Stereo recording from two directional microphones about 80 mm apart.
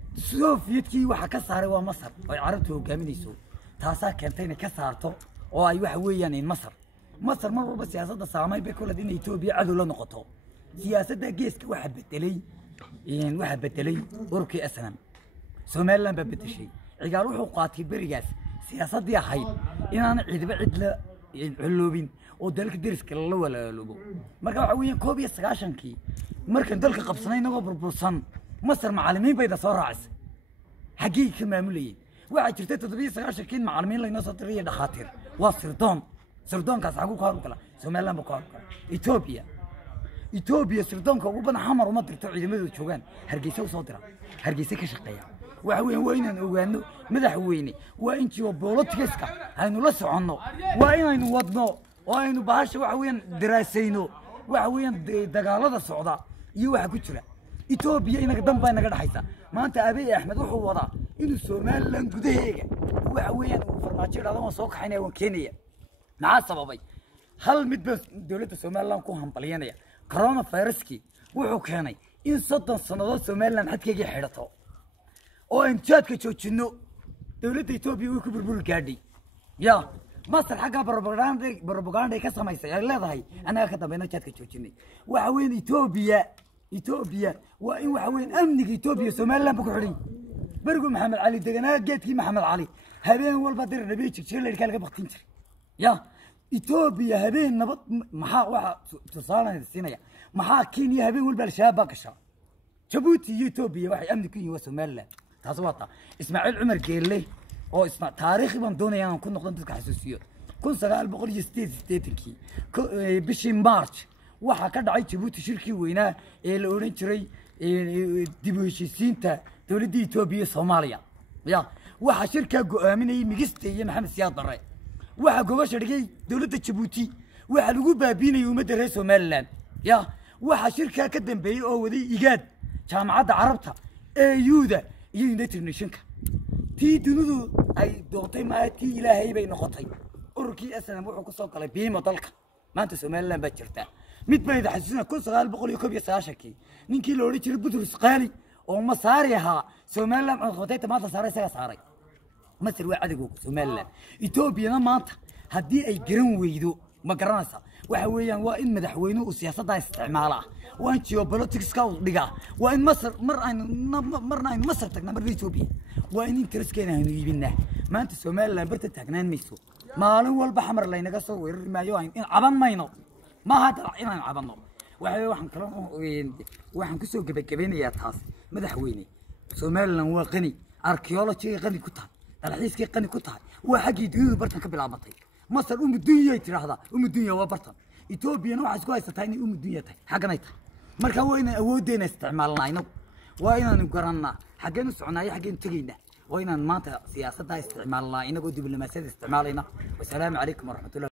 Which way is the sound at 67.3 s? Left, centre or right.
Centre.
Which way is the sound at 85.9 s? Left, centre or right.
Centre.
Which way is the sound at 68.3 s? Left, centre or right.
Right.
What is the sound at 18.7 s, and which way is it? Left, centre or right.
A man's voice, right.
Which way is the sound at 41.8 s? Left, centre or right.
Right.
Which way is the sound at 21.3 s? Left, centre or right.
Centre.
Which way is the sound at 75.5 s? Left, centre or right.
Centre.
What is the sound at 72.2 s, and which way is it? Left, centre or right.
Speech, right.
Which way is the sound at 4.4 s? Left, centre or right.
Centre.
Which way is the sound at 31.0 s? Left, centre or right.
Right.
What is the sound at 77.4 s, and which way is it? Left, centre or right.
Speech, centre.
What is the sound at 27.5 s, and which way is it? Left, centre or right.
A man's voice, centre.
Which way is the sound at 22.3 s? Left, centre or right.
Right.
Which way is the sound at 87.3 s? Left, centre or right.
Centre.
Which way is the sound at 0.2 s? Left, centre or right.
Right.